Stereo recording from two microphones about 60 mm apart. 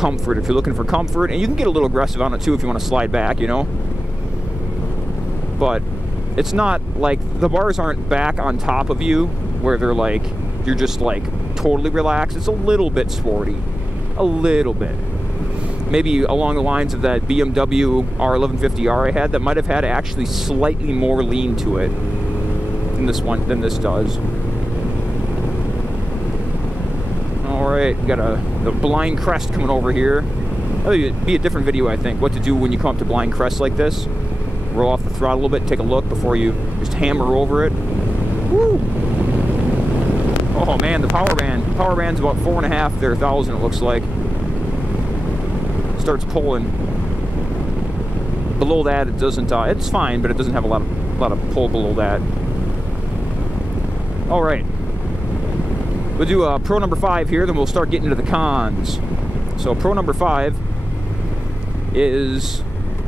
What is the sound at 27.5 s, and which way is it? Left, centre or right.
Speech, centre.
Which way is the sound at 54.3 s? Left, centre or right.
Centre.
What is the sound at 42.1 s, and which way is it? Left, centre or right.
Speech, centre.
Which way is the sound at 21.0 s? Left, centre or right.
Centre.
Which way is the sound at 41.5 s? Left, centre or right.
Centre.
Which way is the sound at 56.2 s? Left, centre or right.
Centre.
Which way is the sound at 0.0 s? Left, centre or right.
Centre.